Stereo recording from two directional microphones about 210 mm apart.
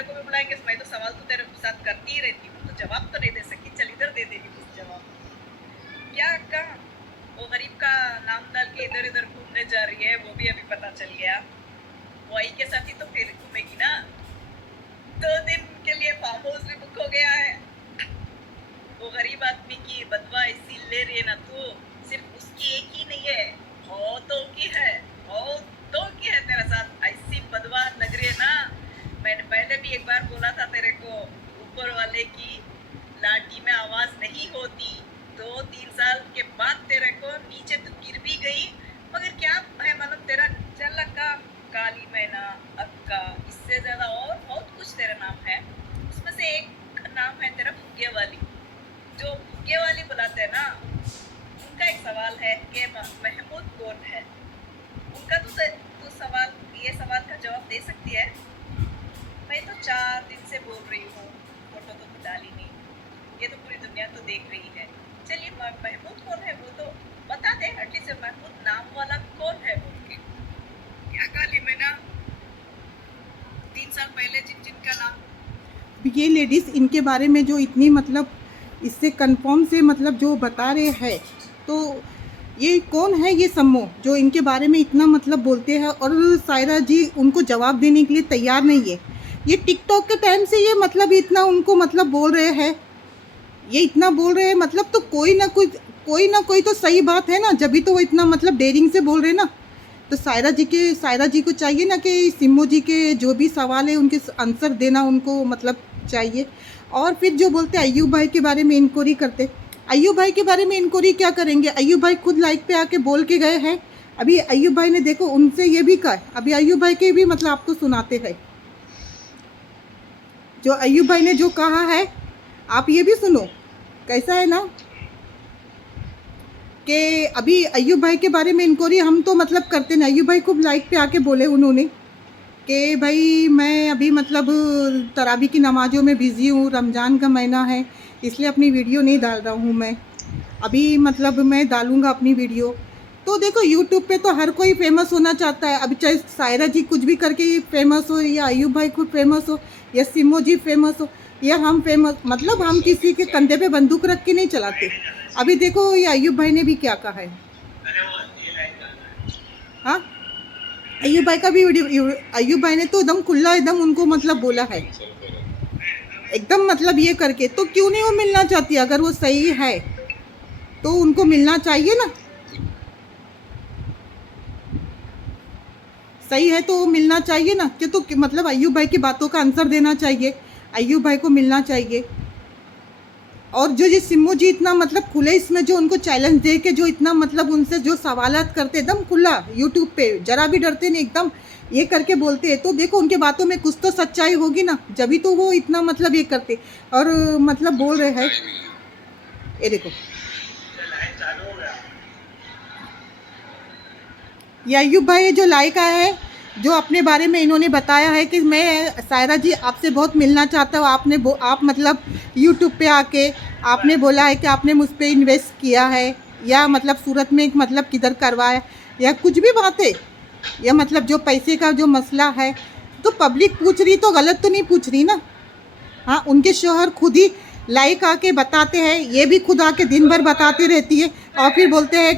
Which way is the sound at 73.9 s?
50° left (ahead or behind).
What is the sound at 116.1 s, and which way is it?
Music, 5° left (ahead or behind).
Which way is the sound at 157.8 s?
35° left (ahead or behind).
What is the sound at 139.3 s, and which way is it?
Speech, 10° left (ahead or behind).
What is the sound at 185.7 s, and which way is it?
Speech, centre (ahead or behind).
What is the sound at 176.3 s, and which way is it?
A woman's voice, 5° left (ahead or behind).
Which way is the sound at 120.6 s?
5° left (ahead or behind).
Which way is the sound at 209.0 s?
5° right (ahead or behind).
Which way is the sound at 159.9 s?
5° left (ahead or behind).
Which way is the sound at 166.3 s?
5° left (ahead or behind).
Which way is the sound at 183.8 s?
5° left (ahead or behind).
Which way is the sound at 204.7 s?
5° right (ahead or behind).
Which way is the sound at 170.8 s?
Centre (ahead or behind).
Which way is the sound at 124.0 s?
10° left (ahead or behind).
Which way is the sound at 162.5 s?
Centre (ahead or behind).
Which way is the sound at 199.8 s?
45° left (ahead or behind).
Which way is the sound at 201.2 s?
10° left (ahead or behind).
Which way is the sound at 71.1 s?
50° left (ahead or behind).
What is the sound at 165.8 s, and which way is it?
Quack, 45° left (ahead or behind).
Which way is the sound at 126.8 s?
5° left (ahead or behind).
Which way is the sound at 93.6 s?
5° left (ahead or behind).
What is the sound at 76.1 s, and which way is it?
A woman's voice, centre (ahead or behind).